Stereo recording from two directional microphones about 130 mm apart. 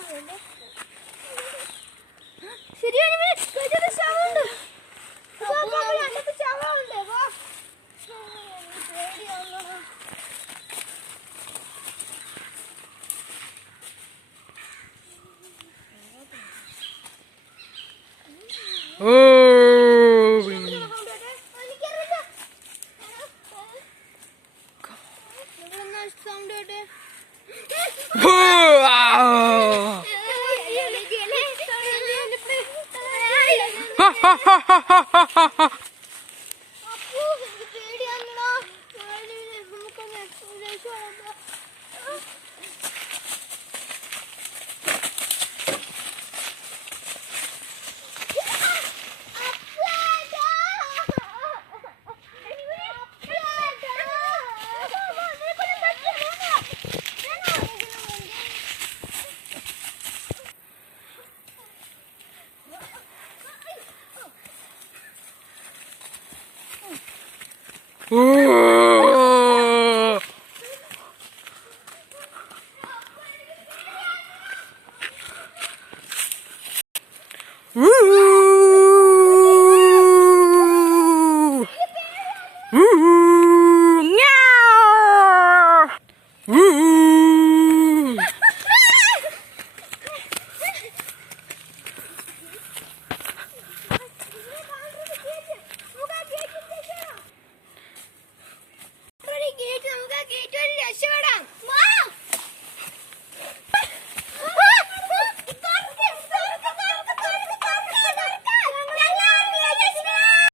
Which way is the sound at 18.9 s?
10° left (ahead or behind).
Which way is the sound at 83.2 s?
10° left (ahead or behind).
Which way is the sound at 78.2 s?
Centre (ahead or behind).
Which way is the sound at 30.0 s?
85° left.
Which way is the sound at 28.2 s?
Centre (ahead or behind).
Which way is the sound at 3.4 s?
20° right (ahead or behind).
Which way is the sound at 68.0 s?
Centre (ahead or behind).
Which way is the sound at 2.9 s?
30° right (ahead or behind).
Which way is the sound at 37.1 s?
5° left (ahead or behind).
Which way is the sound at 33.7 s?
Centre (ahead or behind).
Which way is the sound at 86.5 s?
Centre (ahead or behind).